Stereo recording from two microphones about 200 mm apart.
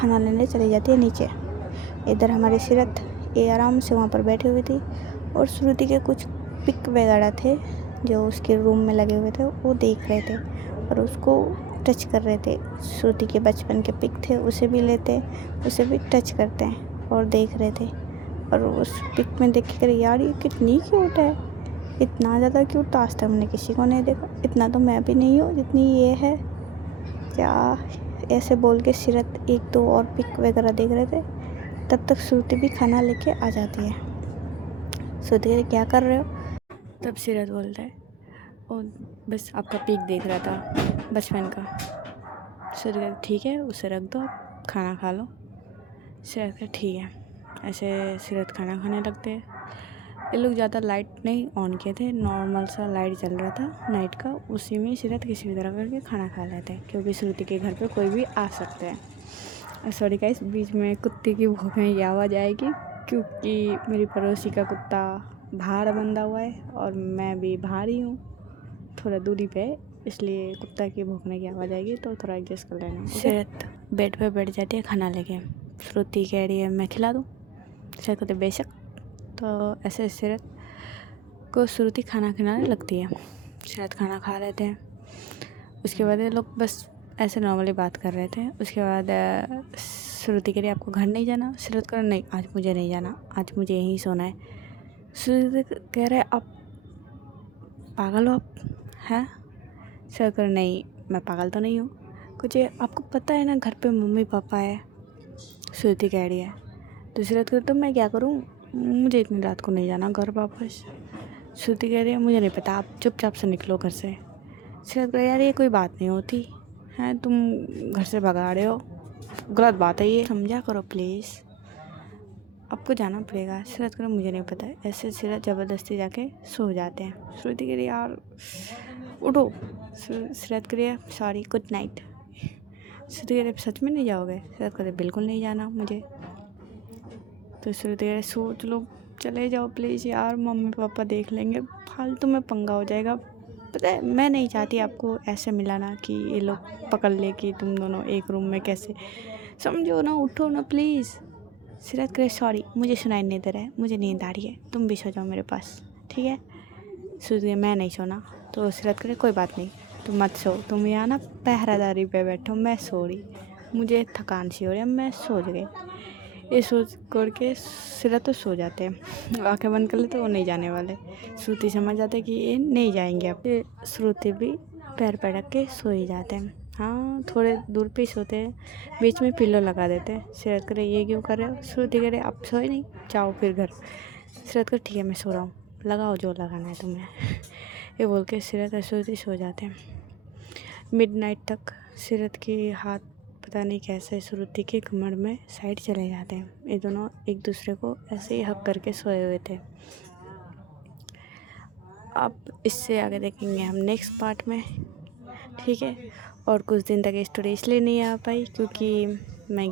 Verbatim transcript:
खाना लेने चली जाती है नीचे। इधर हमारी सीरत ये आराम से वहाँ पर बैठी हुई थी और श्रुति के कुछ पिक वगैरह थे जो उसके रूम में लगे हुए थे वो देख रहे थे और उसको टच कर रहे थे। श्रुति के बचपन के पिक थे, उसे भी लेते, उसे भी टच करते हैं और देख रहे थे। और उस पिक में देख कर यार ये कितनी क्यूट है, इतना ज़्यादा क्यूट तो आज तक मैंने किसी को नहीं देखा, इतना तो मैं भी नहीं हूँ जितनी ये है क्या। ऐसे बोल के सीरत एक दो और पिक वगैरह देख रहे थे। तब तक श्रुति भी खाना लेके आ जाती है। श्रुति क्या कर रहे हो? तब सीरत बोलता है ओ बस आपका पिक देख रहा था बचपन का। श्रुति ठीक है उसे रख दो, आप खाना खा लो। सीरत का ठीक है। ऐसे सीरत खाना खाने लगते हैं। ये लोग ज़्यादा लाइट नहीं ऑन किए थे, नॉर्मल सा लाइट चल रहा था नाइट का, उसी में सीरत किसी भी तरह करके खाना खा लेते हैं क्योंकि श्रुति के घर पे कोई भी आ सकते हैं। सॉरी गाइस, बीच में कुत्ते की भौंकने की आवाज़ आएगी क्योंकि मेरी पड़ोसी का कुत्ता बाहर बंधा हुआ है और मैं भी बाहर ही हूँ, थोड़ा दूरी पे, इसलिए कुत्ता की भौंकने की आवाज़ आएगी तो थोड़ा एडजस्ट कर लेना। सीरत बेड पे बैठ जाती है खाना लेके। श्रुति कह रही है मैं खिला दूँ, सीरत कहते बेशक। तो ऐसे सीरत को श्रुति खाना खिलाने लगती है। सीरत खाना खा लेते हैं। उसके बाद ये लोग बस ऐसे नॉर्मली बात कर रहे थे। उसके बाद श्रुति कह रही आपको घर नहीं जाना? सीरत कह रहा नहीं आज मुझे नहीं जाना, आज मुझे यहीं सोना है। श्रुति कह रहे आप पागल हो आप हैं? सीरत कह रहा नहीं मैं पागल तो नहीं हूँ, कुछ आपको पता है ना घर पे मम्मी पापा है। श्रुति कह रही है तो सीरत कह तो मैं क्या करूँ, मुझे इतनी रात को नहीं जाना घर वापस। श्रुति कह रही है मुझे नहीं पता, आप चुपचाप से निकलो घर से। सीरत कह रही यार ये कोई बात नहीं होती है, तुम घर से भगा रहे हो, गलत बात है ये, समझा करो प्लीज़, आपको जाना पड़ेगा। सीरत कह रही मुझे नहीं पता। ऐसे सीरत ज़बरदस्ती जाके सो जाते हैं। श्रुति कह रही यार उठो। सीरत कह रही है सॉरी गुड नाइट। श्रुति कह रही सच में नहीं जाओगे? सीरत कह रही बिल्कुल नहीं जाना मुझे। तो श्रुति कह रही सोच लो चले जाओ प्लीज़ यार, मम्मी पापा देख लेंगे, फालतू में पंगा हो जाएगा। पता है मैं नहीं चाहती आपको ऐसे मिलाना कि ये लोग पकड़ ले कि तुम दोनों एक रूम में कैसे, समझो ना, उठो ना प्लीज़। सीरत कह रही सॉरी मुझे सुनाई नहीं दे रहा है, मुझे नींद आ रही है, तुम भी सो जाओ मेरे पास, ठीक है। श्रुति मैं नहीं सोना। तो सीरत कह रही कोई बात नहीं तुम मत सो, तुम यहाँ ना पहरादारी पे बैठो, मैं सो रही, मुझे थकान सी हो रही है, मैं सो गई। ये सोच करके सीरत तो सो जाते हैं, आँखें बंद कर लेते वो नहीं जाने वाले। श्रुति समझ जाते कि ये नहीं जाएंगे। अब श्रुति भी पैर पे रख के सो ही जाते हैं। हाँ थोड़े दूर पे सोते हैं, बीच में पिल्लो लगा देते हैं। सीरत करे ये क्यों कर रहे हो? श्रुति करे आप सोए नहीं, जाओ फिर घर। सीरत करे ठीक है मैं सो रहा हूँ, लगाओ जो लगाना है तुम्हें। ये बोल के सीरत और श्रुति सो जाते हैं। मिड नाइट तक सीरत की हाथ पता नहीं कैसे श्रुति के कमर में साइड चले जाते हैं। ये दोनों एक दूसरे को ऐसे ही हक करके सोए हुए थे। अब इससे आगे देखेंगे हम नेक्स्ट पार्ट में, ठीक है। और कुछ दिन तक स्टोरी इसलिए नहीं आ पाई क्योंकि मैं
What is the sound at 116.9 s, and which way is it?
A woman's voice, 50° right (ahead or behind).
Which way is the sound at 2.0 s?
50° right (ahead or behind).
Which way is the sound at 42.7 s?
50° right (ahead or behind).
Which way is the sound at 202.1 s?
50° right (ahead or behind).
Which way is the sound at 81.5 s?
50° right (ahead or behind).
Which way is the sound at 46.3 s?
50° right (ahead or behind).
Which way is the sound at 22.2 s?
55° right (ahead or behind).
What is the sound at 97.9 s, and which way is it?
A woman's voice, 55° right (ahead or behind).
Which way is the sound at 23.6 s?
50° right (ahead or behind).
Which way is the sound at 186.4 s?
50° right (ahead or behind).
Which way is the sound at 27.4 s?
55° right (ahead or behind).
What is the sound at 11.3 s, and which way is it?
A woman's voice, 50° right (ahead or behind).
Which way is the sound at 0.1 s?
50° right (ahead or behind).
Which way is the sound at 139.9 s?
50° right (ahead or behind).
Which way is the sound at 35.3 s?
50° right (ahead or behind).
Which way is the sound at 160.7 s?
55° right (ahead or behind).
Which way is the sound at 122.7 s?
50° right (ahead or behind).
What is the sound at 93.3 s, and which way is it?
A woman's voice, 55° right (ahead or behind).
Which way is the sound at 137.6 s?
50° right (ahead or behind).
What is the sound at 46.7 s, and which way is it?
A woman's voice, 50° right (ahead or behind).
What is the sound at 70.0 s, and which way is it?
Speech, 45° right (ahead or behind).